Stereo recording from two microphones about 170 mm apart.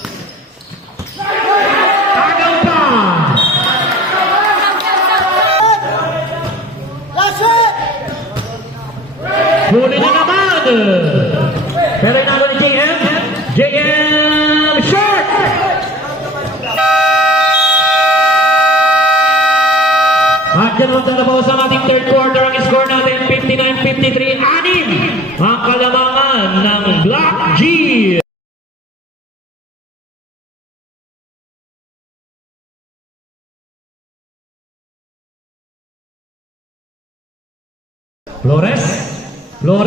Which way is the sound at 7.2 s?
30° left (ahead or behind).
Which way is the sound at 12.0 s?
20° left (ahead or behind).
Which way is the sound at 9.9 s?
Centre (ahead or behind).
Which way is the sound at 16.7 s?
5° right (ahead or behind).